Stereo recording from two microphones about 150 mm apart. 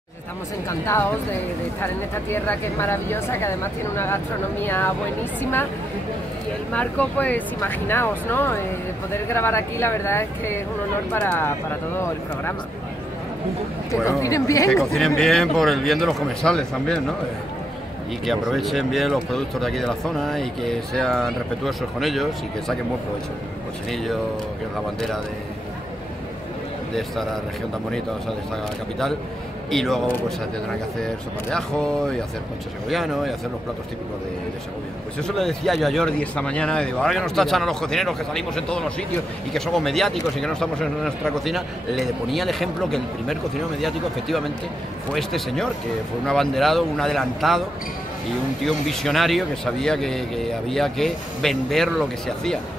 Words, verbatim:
Estamos encantados de, de estar en esta tierra que es maravillosa, que además tiene una gastronomía buenísima, y el marco, pues imaginaos, ¿no? Eh, poder grabar aquí, la verdad es que es un honor para, para todo el programa. Que bueno, cocinen bien. Que cocinen bien por el bien de los comensales también, ¿no? Eh, y que aprovechen bien los productos de aquí de la zona y que sean respetuosos con ellos y que saquen buen provecho. El cochinillo, que es la bandera de, de esta región tan bonita, o sea, de esta capital. Y luego pues tendrán que hacer sopas de ajo y hacer ponche segoviano y hacer los platos típicos de, de Segovia. Pues eso le decía yo a Jordi esta mañana, y digo, ahora que nos tachan a los cocineros que salimos en todos los sitios y que somos mediáticos y que no estamos en nuestra cocina, le ponía el ejemplo que el primer cocinero mediático efectivamente fue este señor, que fue un abanderado, un adelantado y un tío, un visionario que sabía que, que había que vender lo que se hacía.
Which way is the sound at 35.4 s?
Centre (ahead or behind).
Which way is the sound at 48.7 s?
Centre (ahead or behind).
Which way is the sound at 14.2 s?
20° left (ahead or behind).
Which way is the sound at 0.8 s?
15° left (ahead or behind).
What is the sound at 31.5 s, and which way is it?
Speech, 5° left (ahead or behind).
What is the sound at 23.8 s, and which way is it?
Speech, centre (ahead or behind).